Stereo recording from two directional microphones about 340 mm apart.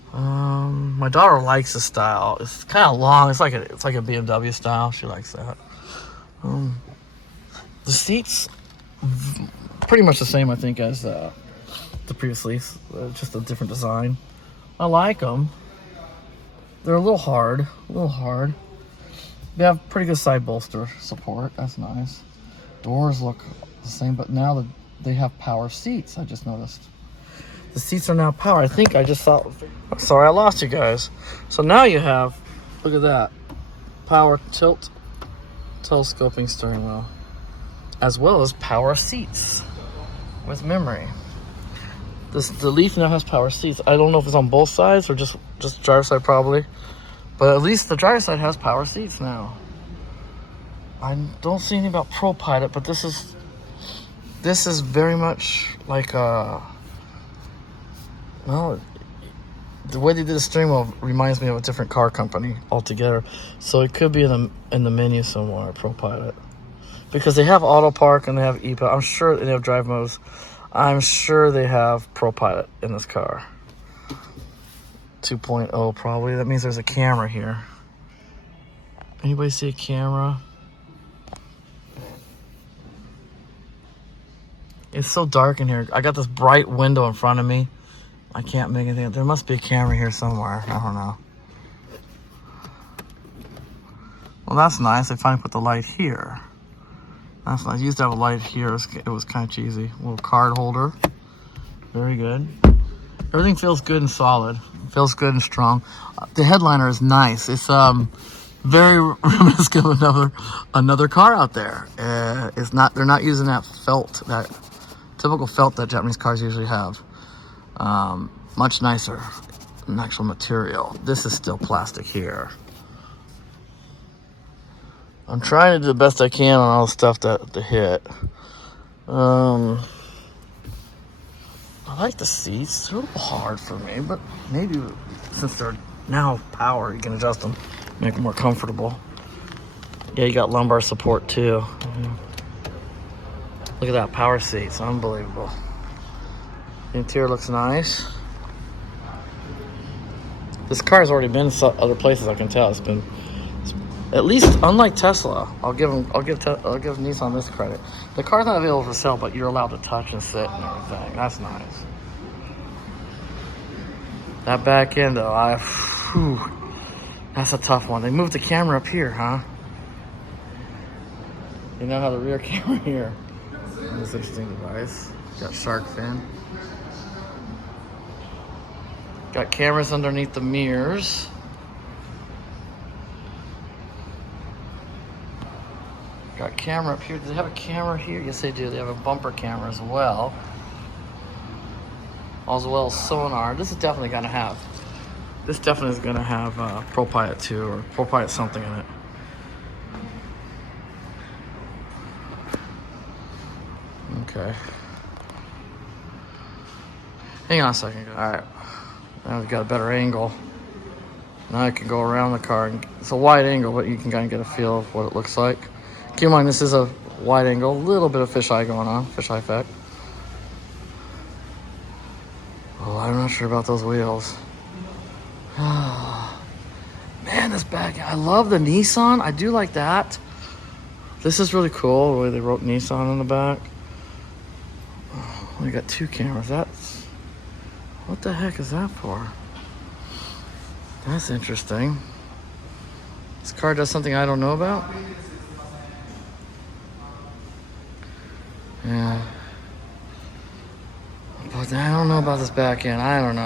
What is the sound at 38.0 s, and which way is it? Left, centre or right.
Speech, centre.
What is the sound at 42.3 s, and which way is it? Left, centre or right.
Speech, centre.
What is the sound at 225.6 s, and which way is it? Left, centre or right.
Gasp, centre.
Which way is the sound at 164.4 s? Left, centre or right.
Centre.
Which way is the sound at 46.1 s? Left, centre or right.
Centre.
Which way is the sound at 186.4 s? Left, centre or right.
Centre.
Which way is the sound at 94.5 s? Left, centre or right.
Centre.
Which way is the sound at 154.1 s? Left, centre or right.
Centre.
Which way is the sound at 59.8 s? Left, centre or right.
Centre.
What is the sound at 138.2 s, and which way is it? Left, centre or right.
Speech, centre.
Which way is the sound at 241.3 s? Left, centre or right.
Centre.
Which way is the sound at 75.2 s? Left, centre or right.
Centre.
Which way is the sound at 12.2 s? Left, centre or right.
Centre.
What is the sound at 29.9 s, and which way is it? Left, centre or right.
Speech, centre.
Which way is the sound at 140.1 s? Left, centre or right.
Centre.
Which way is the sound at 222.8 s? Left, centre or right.
Centre.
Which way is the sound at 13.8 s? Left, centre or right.
Centre.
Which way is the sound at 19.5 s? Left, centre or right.
Centre.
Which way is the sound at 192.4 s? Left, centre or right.
Centre.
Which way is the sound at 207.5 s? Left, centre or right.
Centre.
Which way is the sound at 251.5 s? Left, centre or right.
Centre.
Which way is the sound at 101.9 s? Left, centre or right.
Centre.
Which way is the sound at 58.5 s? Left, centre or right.
Centre.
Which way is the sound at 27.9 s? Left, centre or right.
Centre.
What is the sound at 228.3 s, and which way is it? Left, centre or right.
Speech, centre.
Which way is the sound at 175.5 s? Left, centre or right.
Centre.